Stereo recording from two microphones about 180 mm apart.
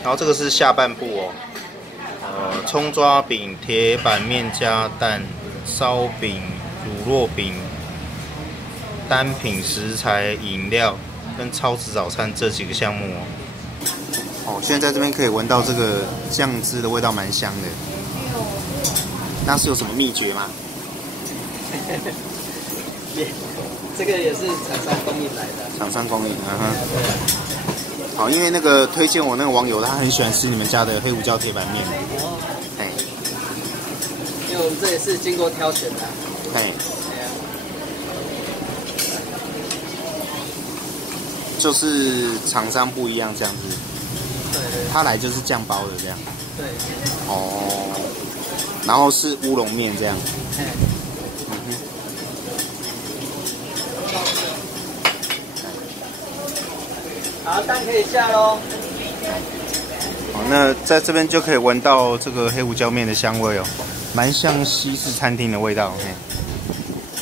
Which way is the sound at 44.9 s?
25° right (ahead or behind).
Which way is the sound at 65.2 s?
10° right (ahead or behind).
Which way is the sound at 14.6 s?
20° right (ahead or behind).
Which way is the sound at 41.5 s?
25° right (ahead or behind).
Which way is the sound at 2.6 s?
5° right (ahead or behind).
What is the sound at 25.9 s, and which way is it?
Speech, 20° right (ahead or behind).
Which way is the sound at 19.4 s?
25° right (ahead or behind).